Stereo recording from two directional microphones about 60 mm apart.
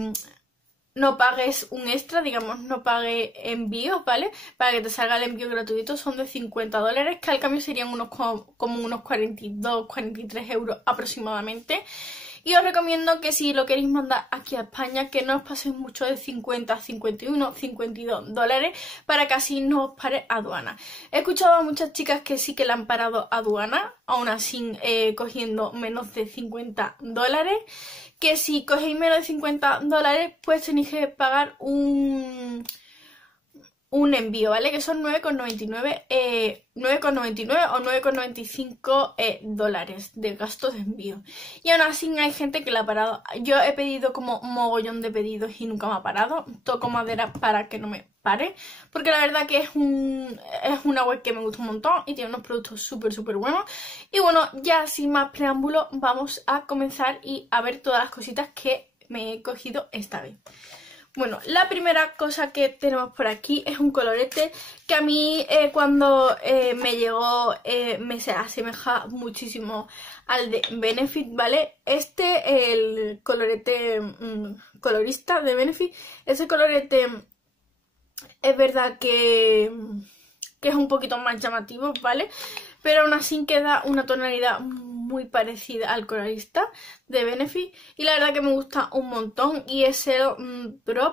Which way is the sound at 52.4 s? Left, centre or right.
Left.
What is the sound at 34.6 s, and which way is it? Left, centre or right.
Speech, centre.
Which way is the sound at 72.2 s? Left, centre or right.
Left.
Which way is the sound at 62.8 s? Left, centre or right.
Left.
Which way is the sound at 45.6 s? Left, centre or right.
Centre.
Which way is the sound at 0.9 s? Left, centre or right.
Left.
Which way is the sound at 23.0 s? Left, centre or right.
Centre.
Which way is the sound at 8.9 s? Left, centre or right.
Left.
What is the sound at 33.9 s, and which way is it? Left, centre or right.
Speech, centre.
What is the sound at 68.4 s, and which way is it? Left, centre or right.
Speech, left.